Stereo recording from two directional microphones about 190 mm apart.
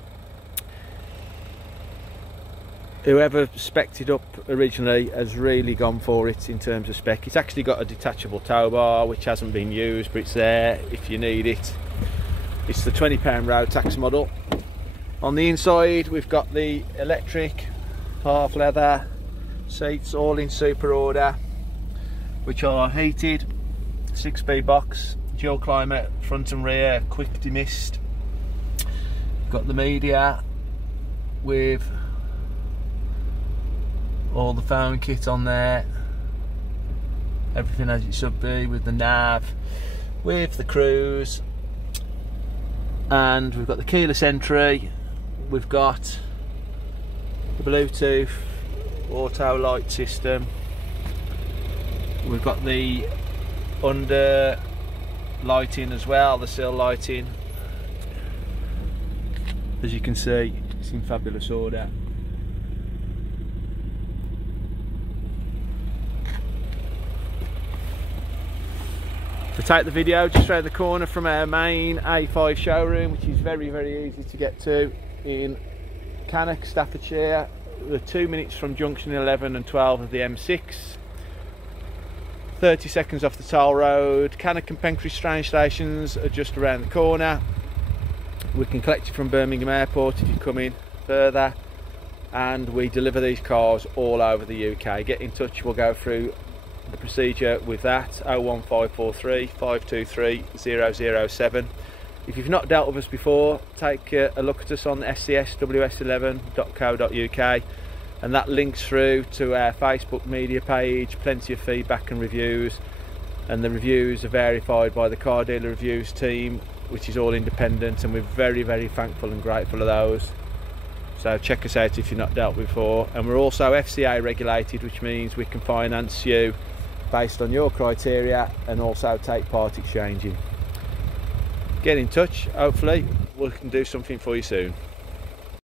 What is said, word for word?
whoever spec'd it up originally has really gone for it in terms of spec. It's actually got a detachable tow bar which hasn't been used, but it's there if you need it. It's the twenty pound Rotax model. On the inside we've got the electric half leather seats, all in super order, which are heated, six speed box, dual climate, front and rear, quick demist. Got the media with all the phone kit on there, everything as it should be, with the nav, with the cruise, and we've got the keyless entry, we've got the Bluetooth auto light system, we've got the under lighting as well, the sill lighting. As you can see, it's in fabulous order. To take the video just around the corner from our main A five showroom, which is very very easy to get to in Cannock, Staffordshire. We're two minutes from junction eleven and twelve of the M six, thirty seconds off the toll road. Cannock and Pencridge train stations are just around the corner. We can collect you from Birmingham Airport if you come in further, and we deliver these cars all over the U K. Get in touch, we'll go through the procedure with that. oh one five four three, five two three, zero zero seven. If you've not dealt with us before, take a look at us on S C S W S eleven dot co dot U K, and that links through to our Facebook media page. Plenty of feedback and reviews, and the reviews are verified by the Car Dealer Reviews team, which is all independent, and we're very very thankful and grateful of those. So check us out if you've not dealt with before. And we're also F C A regulated, which means we can finance you based on your criteria and also take part exchanging. Get in touch, hopefully we can do something for you soon.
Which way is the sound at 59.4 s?
10° left (ahead or behind).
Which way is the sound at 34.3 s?
15° right (ahead or behind).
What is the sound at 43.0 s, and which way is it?
Speech, 15° right (ahead or behind).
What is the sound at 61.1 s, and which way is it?
Speech, 30° right (ahead or behind).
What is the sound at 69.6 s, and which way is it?
Speech, 10° right (ahead or behind).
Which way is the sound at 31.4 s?
25° right (ahead or behind).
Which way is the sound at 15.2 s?
Centre (ahead or behind).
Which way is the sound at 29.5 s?
25° right (ahead or behind).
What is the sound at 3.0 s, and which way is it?
Speech, 5° left (ahead or behind).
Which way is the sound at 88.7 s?
10° left (ahead or behind).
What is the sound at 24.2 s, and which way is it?
Speech, 10° right (ahead or behind).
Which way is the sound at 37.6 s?
20° right (ahead or behind).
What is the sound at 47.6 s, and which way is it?
Speech, 25° right (ahead or behind).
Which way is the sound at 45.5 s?
25° right (ahead or behind).